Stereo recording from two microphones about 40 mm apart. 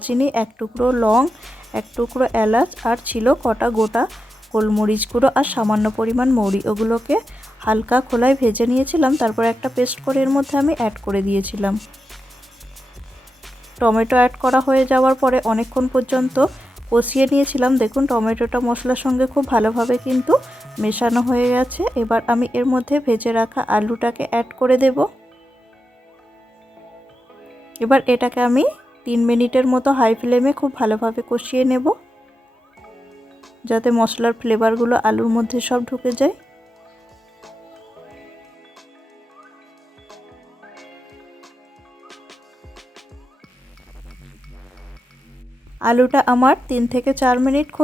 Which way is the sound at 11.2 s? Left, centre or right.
Right.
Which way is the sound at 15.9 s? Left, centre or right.
Right.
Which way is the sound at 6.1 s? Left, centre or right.
Right.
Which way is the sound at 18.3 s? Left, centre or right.
Right.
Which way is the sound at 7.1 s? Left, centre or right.
Right.